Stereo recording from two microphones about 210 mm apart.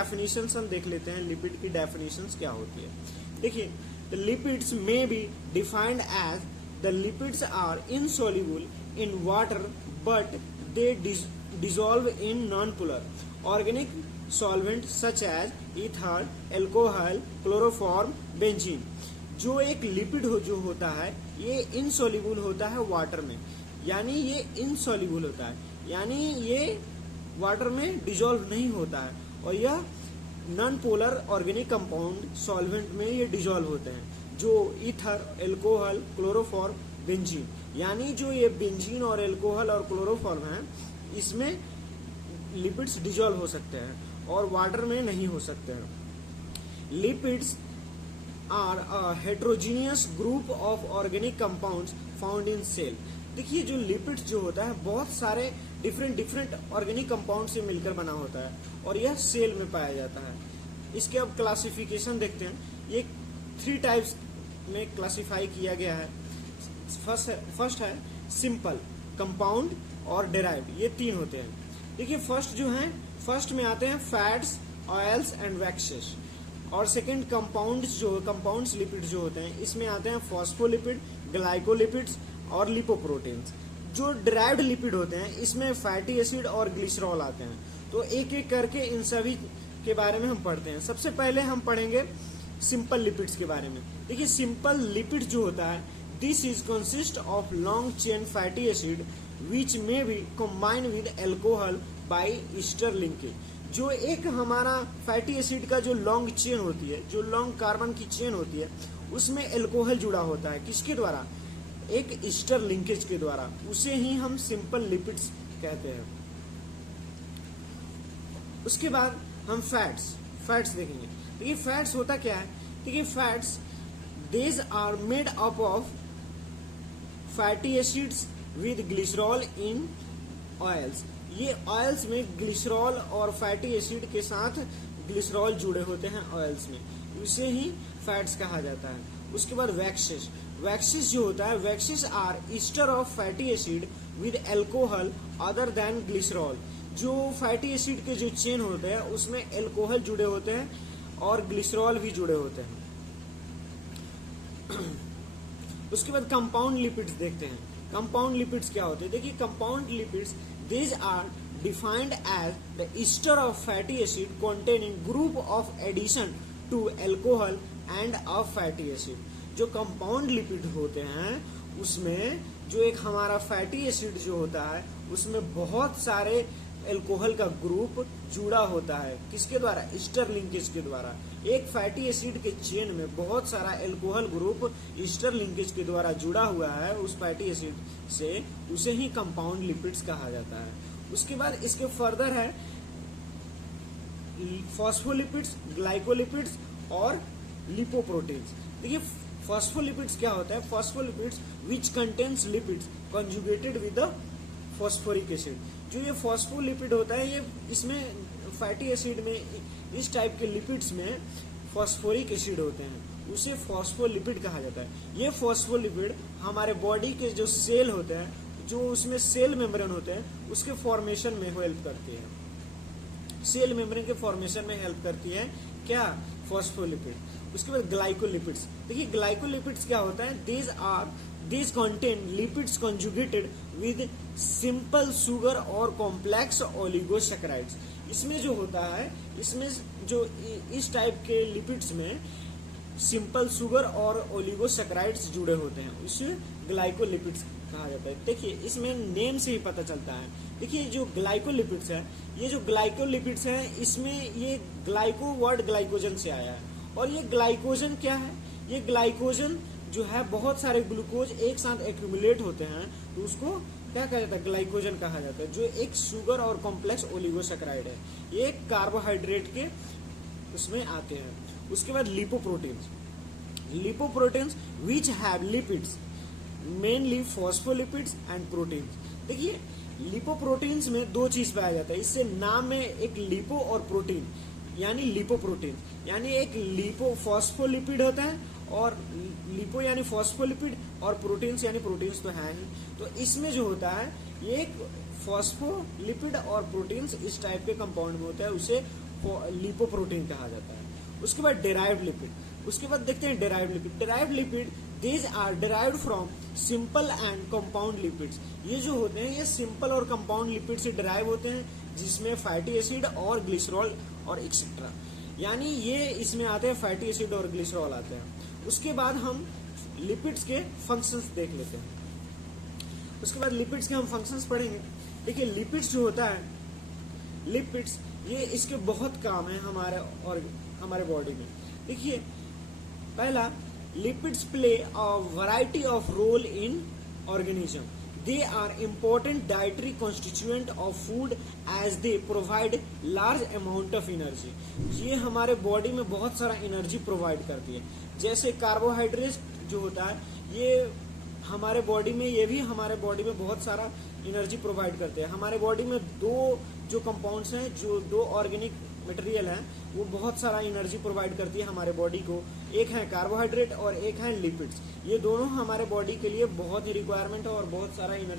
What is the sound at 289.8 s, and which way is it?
A man's voice, 25° left (ahead or behind).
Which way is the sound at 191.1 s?
25° left (ahead or behind).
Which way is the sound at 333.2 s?
25° left (ahead or behind).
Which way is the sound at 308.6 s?
20° left (ahead or behind).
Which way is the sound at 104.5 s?
20° left (ahead or behind).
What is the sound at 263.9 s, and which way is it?
Speech, 25° left (ahead or behind).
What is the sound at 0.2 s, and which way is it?
Speech, 20° left (ahead or behind).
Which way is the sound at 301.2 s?
25° left (ahead or behind).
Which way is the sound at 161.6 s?
25° left (ahead or behind).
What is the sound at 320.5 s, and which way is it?
Speech, 20° left (ahead or behind).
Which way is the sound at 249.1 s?
30° left (ahead or behind).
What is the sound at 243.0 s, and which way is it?
Speech, 25° left (ahead or behind).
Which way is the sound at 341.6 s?
25° left (ahead or behind).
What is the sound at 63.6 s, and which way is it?
Speech, 25° left (ahead or behind).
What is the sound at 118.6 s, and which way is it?
A woman's voice, 20° left (ahead or behind).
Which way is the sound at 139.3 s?
25° left (ahead or behind).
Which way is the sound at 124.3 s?
25° left (ahead or behind).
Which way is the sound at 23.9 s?
20° left (ahead or behind).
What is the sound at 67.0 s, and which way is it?
Speech, 30° left (ahead or behind).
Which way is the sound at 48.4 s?
25° left (ahead or behind).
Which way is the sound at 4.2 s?
25° left (ahead or behind).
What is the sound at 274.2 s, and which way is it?
Speech, 25° left (ahead or behind).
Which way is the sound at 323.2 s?
20° left (ahead or behind).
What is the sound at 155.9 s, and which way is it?
Speech, 25° left (ahead or behind).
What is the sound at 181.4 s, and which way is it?
A man's voice, 20° left (ahead or behind).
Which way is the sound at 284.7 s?
25° left (ahead or behind).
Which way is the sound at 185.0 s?
20° left (ahead or behind).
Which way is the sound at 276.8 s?
25° left (ahead or behind).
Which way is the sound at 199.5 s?
25° left (ahead or behind).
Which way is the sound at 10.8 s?
20° left (ahead or behind).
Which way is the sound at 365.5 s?
20° left (ahead or behind).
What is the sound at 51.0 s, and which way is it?
Speech, 20° left (ahead or behind).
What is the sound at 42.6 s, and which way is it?
Speech, 25° left (ahead or behind).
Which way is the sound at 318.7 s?
25° left (ahead or behind).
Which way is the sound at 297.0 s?
25° left (ahead or behind).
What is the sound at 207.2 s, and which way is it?
Vehicle, 20° left (ahead or behind).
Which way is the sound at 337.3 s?
30° left (ahead or behind).